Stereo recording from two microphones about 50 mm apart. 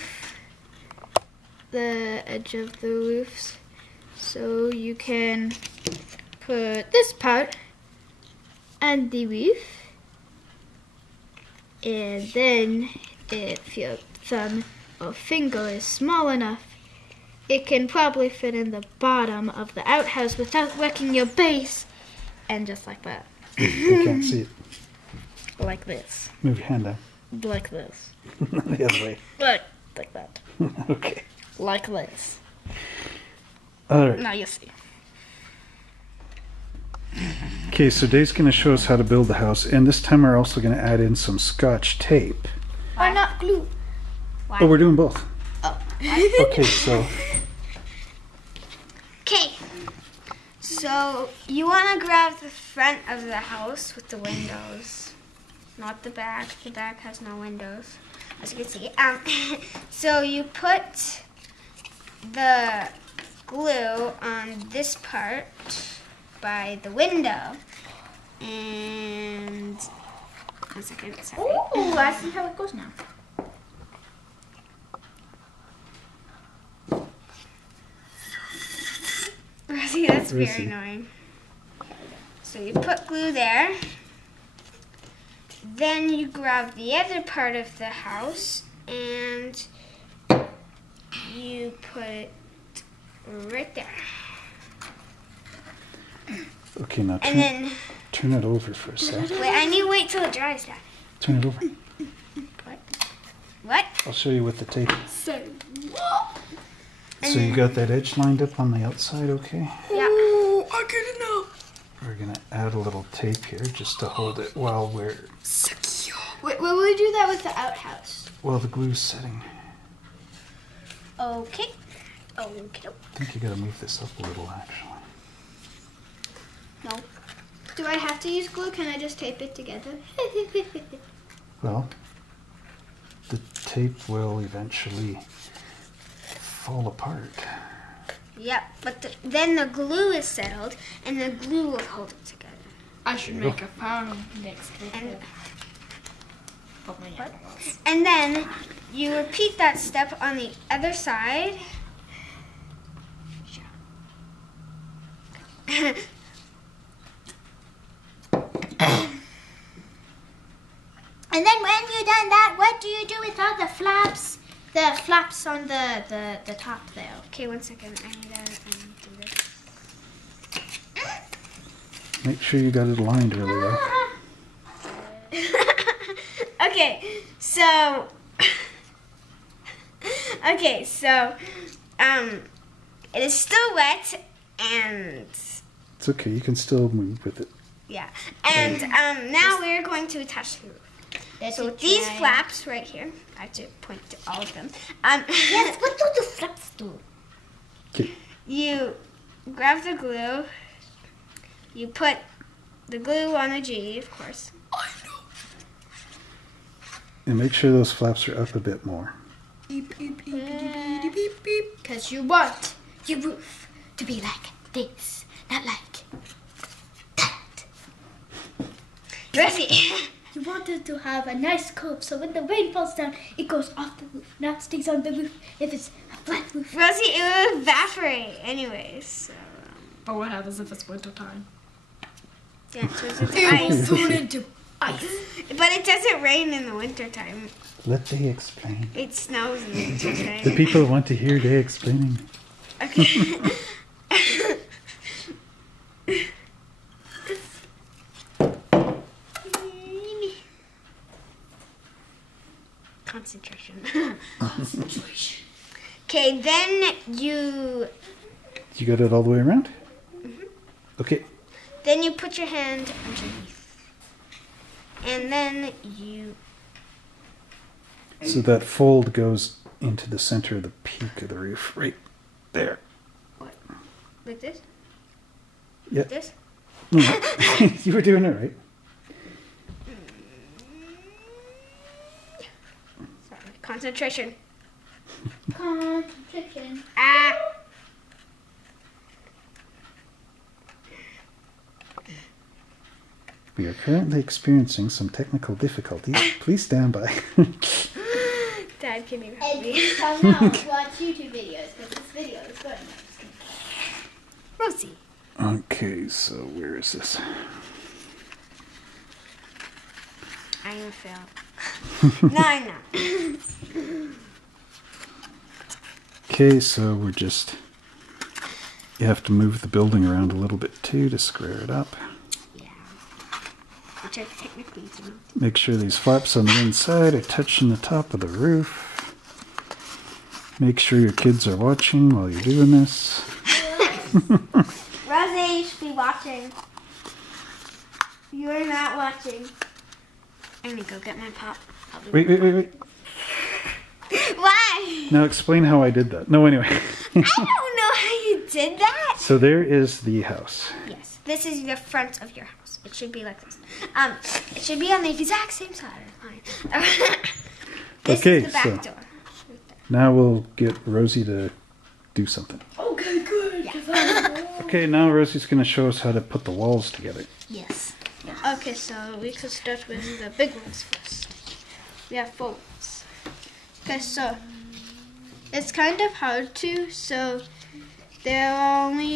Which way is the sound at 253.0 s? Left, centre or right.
Centre.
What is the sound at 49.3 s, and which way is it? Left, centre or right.
A child's voice, centre.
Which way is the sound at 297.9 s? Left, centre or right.
Centre.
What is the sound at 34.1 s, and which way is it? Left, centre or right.
A woman's voice, left.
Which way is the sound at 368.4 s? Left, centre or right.
Centre.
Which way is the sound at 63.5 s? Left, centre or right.
Centre.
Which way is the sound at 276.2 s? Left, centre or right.
Centre.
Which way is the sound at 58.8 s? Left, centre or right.
Centre.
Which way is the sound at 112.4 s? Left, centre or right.
Right.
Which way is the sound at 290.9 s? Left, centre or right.
Centre.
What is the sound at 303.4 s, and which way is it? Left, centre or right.
Rub, left.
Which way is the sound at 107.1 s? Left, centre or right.
Centre.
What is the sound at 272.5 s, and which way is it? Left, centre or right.
Speech, right.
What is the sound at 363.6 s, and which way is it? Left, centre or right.
Laughter, left.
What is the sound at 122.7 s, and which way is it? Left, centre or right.
A woman's voice, centre.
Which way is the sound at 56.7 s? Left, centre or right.
Centre.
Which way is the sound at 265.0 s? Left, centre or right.
Centre.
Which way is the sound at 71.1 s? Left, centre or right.
Centre.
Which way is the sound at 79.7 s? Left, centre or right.
Centre.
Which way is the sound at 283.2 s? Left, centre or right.
Centre.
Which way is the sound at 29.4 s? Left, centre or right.
Left.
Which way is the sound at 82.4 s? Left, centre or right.
Centre.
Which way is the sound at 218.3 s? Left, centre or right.
Right.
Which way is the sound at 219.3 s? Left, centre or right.
Centre.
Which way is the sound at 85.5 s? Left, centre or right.
Centre.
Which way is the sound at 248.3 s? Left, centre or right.
Centre.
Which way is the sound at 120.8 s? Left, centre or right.
Centre.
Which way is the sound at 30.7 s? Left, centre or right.
Right.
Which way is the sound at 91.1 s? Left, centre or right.
Centre.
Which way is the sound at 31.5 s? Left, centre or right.
Left.